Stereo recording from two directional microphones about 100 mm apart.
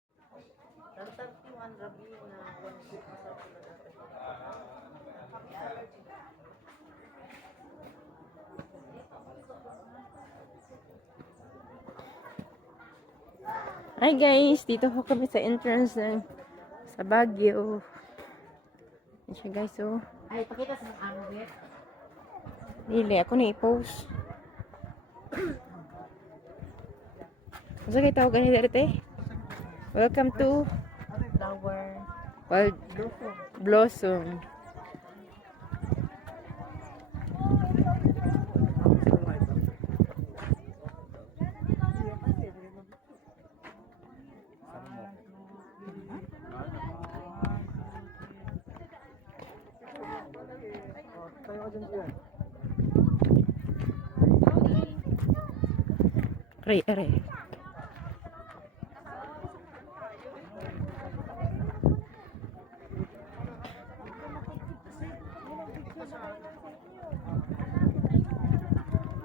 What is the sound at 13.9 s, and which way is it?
A woman's voice, 50° left (ahead or behind).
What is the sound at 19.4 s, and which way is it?
Speech, 40° left (ahead or behind).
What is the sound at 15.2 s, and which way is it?
A woman's voice, 35° left (ahead or behind).